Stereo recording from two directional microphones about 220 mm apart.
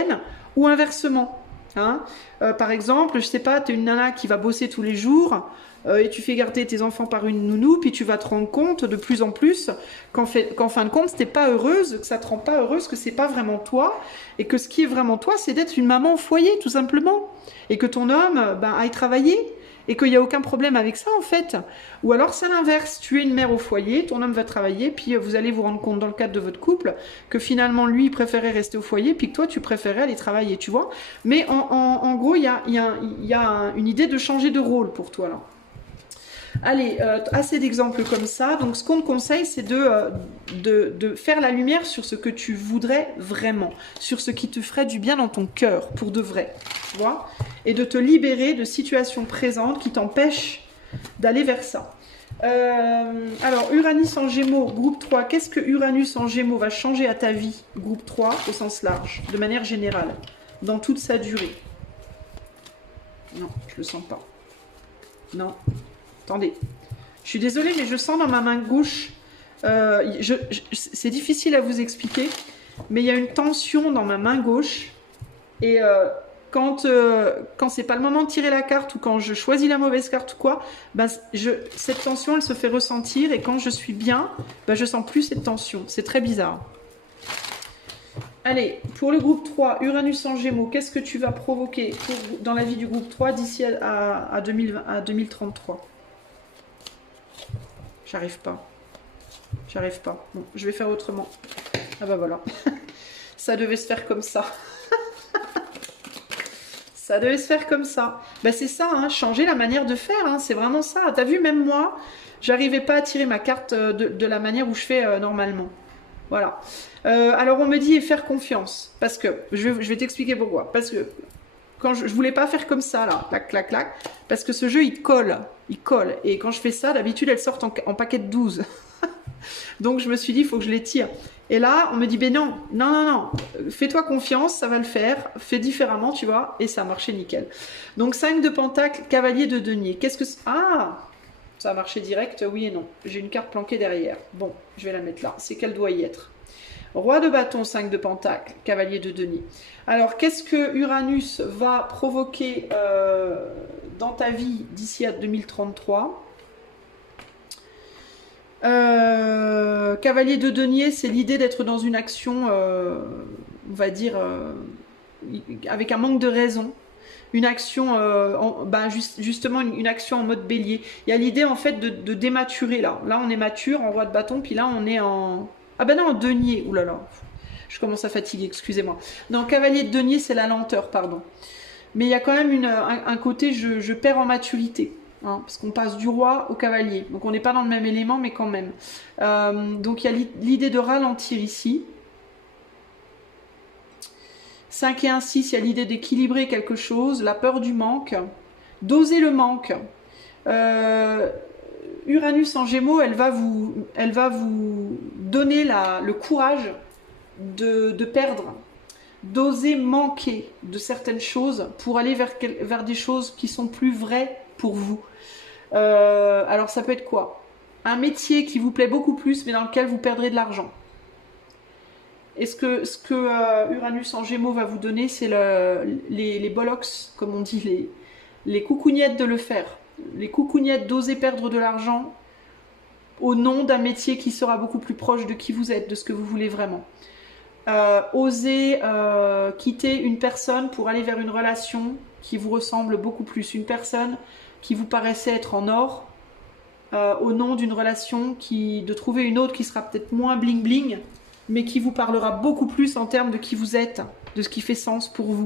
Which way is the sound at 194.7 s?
45° left (ahead or behind).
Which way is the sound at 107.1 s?
45° left (ahead or behind).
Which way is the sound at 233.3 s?
45° left (ahead or behind).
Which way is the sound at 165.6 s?
45° left (ahead or behind).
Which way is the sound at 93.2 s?
40° left (ahead or behind).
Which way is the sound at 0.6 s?
45° left (ahead or behind).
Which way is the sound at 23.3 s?
45° left (ahead or behind).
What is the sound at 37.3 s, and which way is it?
Speech, 45° left (ahead or behind).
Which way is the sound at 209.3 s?
45° left (ahead or behind).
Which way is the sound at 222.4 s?
40° left (ahead or behind).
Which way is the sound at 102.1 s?
45° left (ahead or behind).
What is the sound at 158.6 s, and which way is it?
Speech, 45° left (ahead or behind).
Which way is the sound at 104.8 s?
45° left (ahead or behind).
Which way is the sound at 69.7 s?
45° left (ahead or behind).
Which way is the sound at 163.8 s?
45° left (ahead or behind).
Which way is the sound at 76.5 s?
45° left (ahead or behind).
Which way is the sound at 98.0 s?
45° left (ahead or behind).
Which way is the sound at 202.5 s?
45° left (ahead or behind).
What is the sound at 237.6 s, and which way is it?
Speech, 40° left (ahead or behind).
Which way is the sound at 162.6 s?
45° left (ahead or behind).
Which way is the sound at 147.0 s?
50° left (ahead or behind).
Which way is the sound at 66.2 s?
45° left (ahead or behind).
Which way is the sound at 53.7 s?
45° left (ahead or behind).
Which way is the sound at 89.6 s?
45° left (ahead or behind).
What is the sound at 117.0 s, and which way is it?
Speech, 45° left (ahead or behind).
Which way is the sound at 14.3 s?
45° left (ahead or behind).